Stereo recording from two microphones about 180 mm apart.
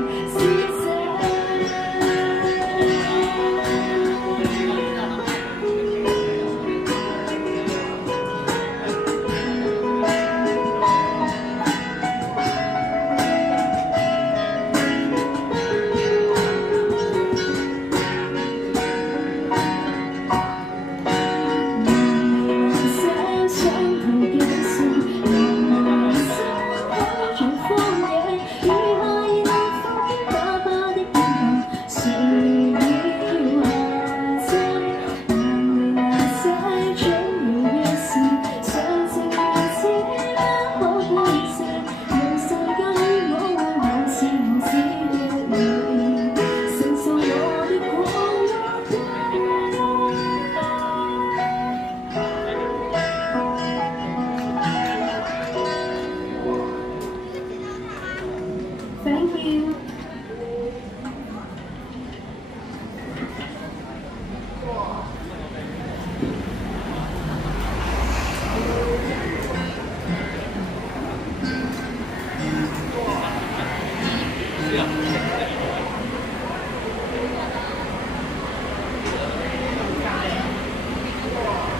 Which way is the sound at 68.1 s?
Centre (ahead or behind).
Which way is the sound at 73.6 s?
Centre (ahead or behind).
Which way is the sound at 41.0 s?
Centre (ahead or behind).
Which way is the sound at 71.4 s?
Centre (ahead or behind).